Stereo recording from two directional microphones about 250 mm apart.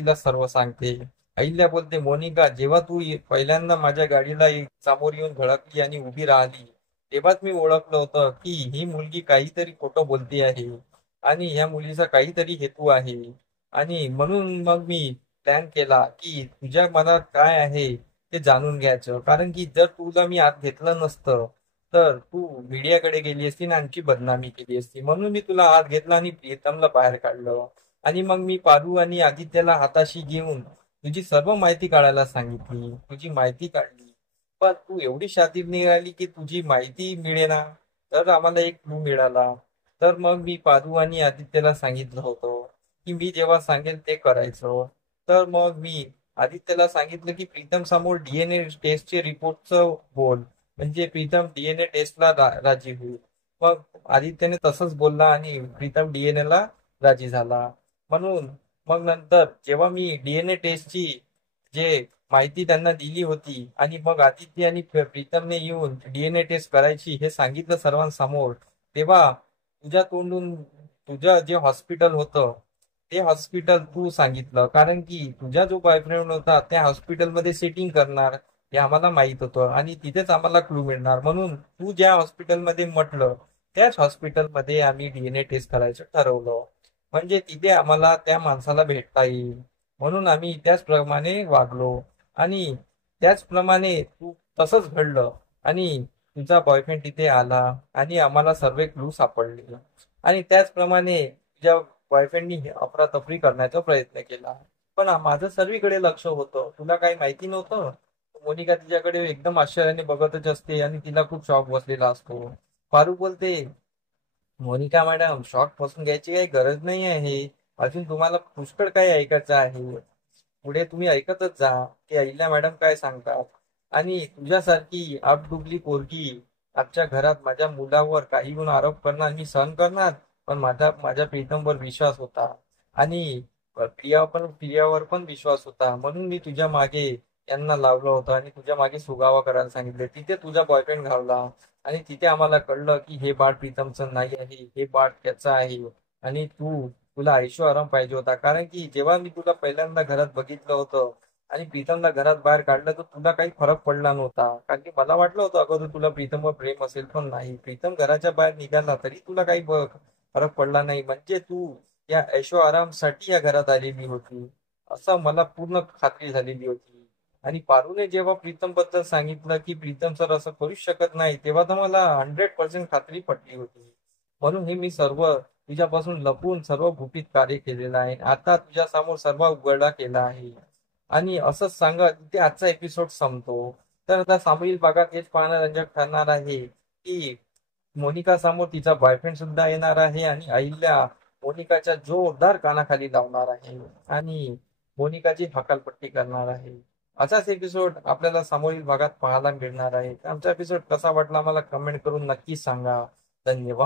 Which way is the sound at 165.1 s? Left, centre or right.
Centre.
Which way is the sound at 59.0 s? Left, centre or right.
Centre.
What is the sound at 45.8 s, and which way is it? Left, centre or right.
Speech, centre.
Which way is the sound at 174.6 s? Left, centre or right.
Centre.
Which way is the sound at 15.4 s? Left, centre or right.
Centre.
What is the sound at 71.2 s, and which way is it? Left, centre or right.
Speech, centre.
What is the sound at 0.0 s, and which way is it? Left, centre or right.
Speech, left.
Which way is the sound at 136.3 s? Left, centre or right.
Centre.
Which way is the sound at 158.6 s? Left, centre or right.
Centre.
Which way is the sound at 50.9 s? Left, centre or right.
Centre.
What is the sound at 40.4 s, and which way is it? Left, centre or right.
Speech, centre.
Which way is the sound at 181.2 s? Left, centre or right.
Centre.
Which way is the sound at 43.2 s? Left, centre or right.
Centre.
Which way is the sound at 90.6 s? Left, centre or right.
Centre.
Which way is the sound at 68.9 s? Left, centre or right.
Centre.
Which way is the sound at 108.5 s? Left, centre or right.
Centre.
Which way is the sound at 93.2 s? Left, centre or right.
Centre.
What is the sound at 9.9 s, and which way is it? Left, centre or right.
Speech, left.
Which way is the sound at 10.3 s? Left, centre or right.
Left.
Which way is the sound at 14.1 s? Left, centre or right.
Left.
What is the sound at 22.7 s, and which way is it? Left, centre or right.
Speech, centre.